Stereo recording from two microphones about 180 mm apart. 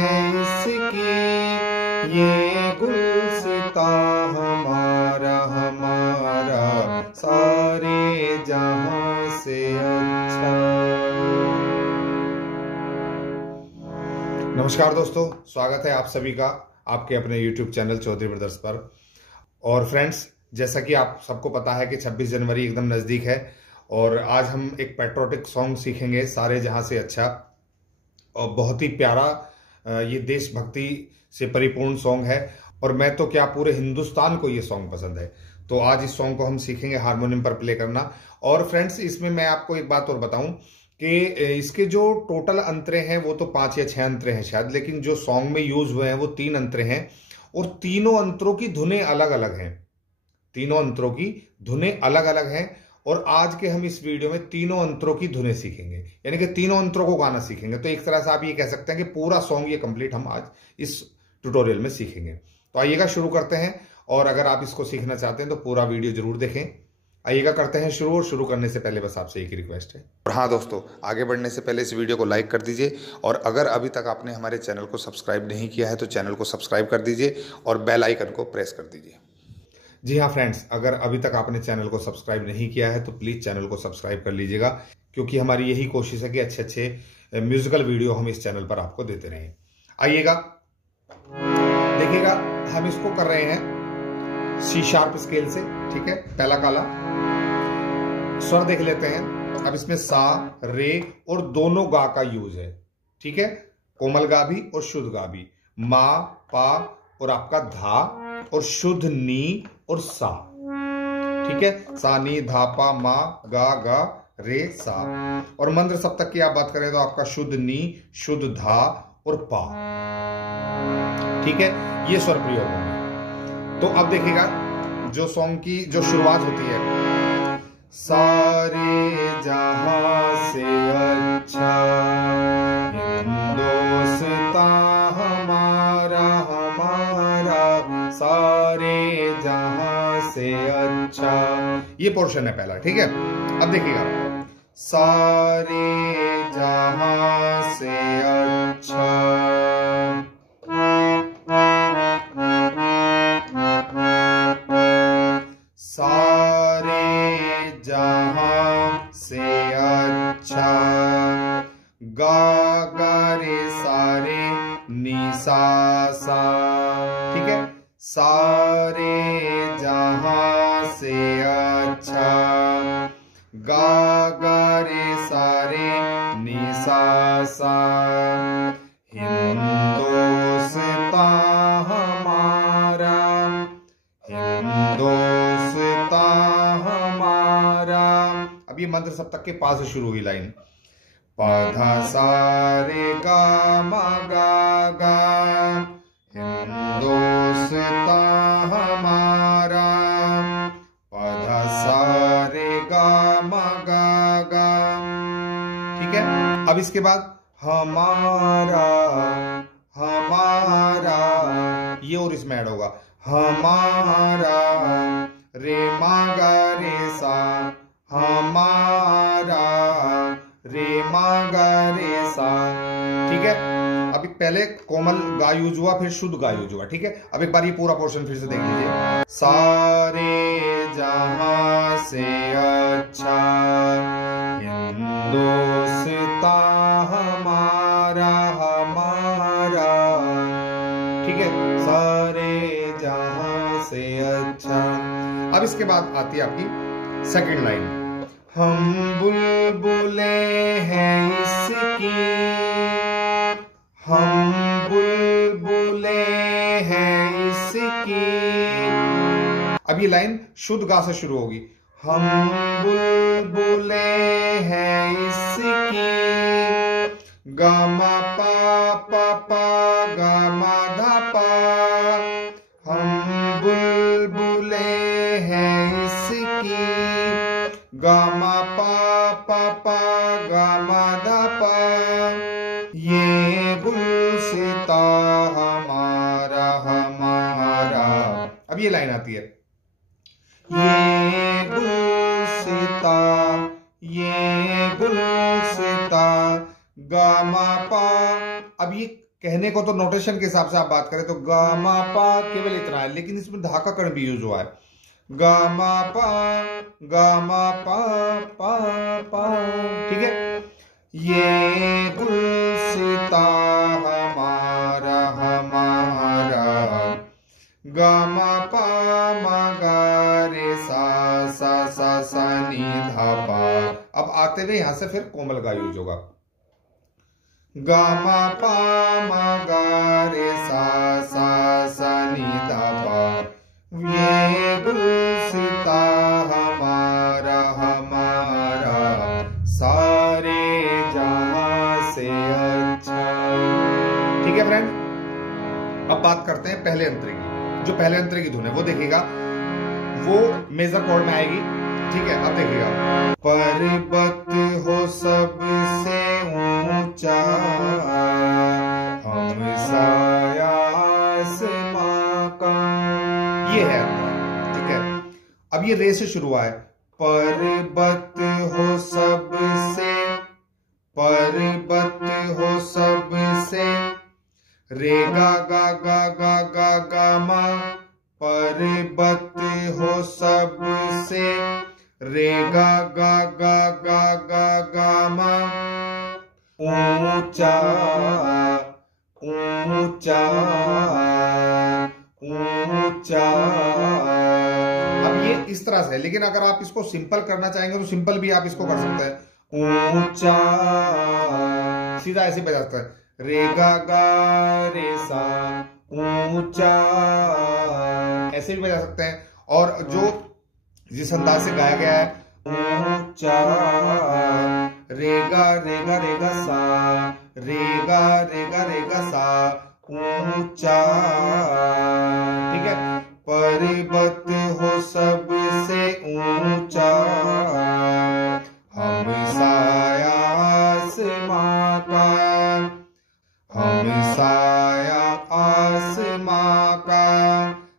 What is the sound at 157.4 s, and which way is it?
Mantra, 45° left (ahead or behind).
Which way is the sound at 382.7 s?
50° left (ahead or behind).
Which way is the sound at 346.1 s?
50° left (ahead or behind).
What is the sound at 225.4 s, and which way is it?
Speech, 45° left (ahead or behind).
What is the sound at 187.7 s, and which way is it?
Mantra, 35° left (ahead or behind).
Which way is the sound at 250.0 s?
45° left (ahead or behind).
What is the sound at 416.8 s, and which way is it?
Music, 15° left (ahead or behind).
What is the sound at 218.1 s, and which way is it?
Mantra, 40° left (ahead or behind).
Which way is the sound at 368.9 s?
45° left (ahead or behind).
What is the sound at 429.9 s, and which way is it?
Mantra, 45° left (ahead or behind).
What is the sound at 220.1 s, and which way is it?
Music, 15° left (ahead or behind).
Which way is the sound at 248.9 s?
50° left (ahead or behind).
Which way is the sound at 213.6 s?
40° left (ahead or behind).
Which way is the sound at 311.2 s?
45° left (ahead or behind).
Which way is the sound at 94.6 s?
40° left (ahead or behind).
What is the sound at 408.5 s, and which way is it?
Speech, 40° left (ahead or behind).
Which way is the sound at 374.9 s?
50° left (ahead or behind).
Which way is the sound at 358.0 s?
15° left (ahead or behind).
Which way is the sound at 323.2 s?
50° left (ahead or behind).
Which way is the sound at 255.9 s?
45° left (ahead or behind).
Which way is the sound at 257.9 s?
10° left (ahead or behind).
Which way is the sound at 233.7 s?
20° left (ahead or behind).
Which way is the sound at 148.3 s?
20° left (ahead or behind).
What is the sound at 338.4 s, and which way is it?
Music, 55° left (ahead or behind).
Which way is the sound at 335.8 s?
50° left (ahead or behind).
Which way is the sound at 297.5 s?
40° left (ahead or behind).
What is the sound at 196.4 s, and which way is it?
Accordion, 25° left (ahead or behind).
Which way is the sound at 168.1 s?
45° left (ahead or behind).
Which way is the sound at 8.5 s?
15° left (ahead or behind).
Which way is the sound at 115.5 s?
45° left (ahead or behind).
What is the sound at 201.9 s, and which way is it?
Mantra, 45° left (ahead or behind).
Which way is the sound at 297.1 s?
40° left (ahead or behind).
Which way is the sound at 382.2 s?
50° left (ahead or behind).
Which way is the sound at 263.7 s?
40° left (ahead or behind).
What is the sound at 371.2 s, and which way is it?
Mantra, 45° left (ahead or behind).